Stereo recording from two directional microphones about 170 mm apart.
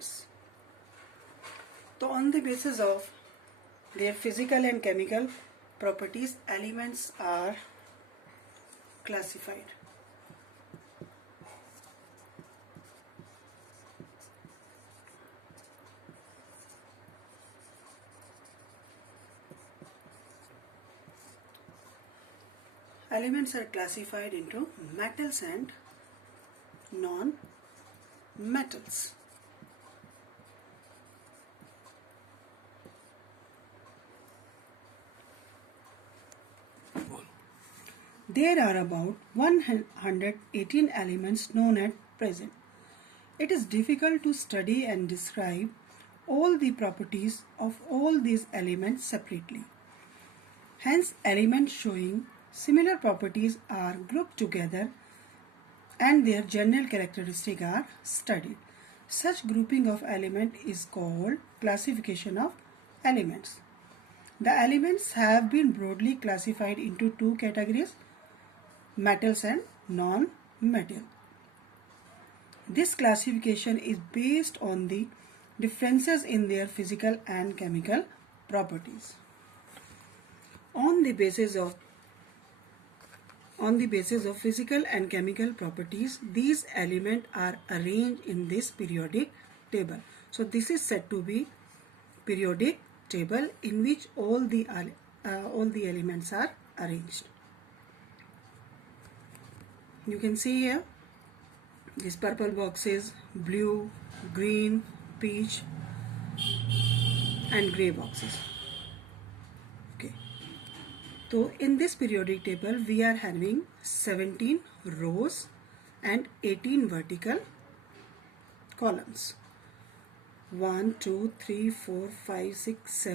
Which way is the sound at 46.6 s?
60° left (ahead or behind).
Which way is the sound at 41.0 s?
60° left (ahead or behind).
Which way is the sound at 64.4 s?
55° left (ahead or behind).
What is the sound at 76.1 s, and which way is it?
Speech, 50° left (ahead or behind).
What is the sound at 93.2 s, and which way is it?
Speech, 75° left (ahead or behind).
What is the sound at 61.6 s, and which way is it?
Speech, 55° left (ahead or behind).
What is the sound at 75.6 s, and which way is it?
Speech, 70° left (ahead or behind).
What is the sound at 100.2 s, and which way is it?
Speech, 65° left (ahead or behind).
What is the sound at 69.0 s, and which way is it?
Speech, 55° left (ahead or behind).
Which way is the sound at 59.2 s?
55° left (ahead or behind).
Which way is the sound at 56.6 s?
60° left (ahead or behind).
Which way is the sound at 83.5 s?
65° left (ahead or behind).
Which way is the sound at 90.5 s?
75° left (ahead or behind).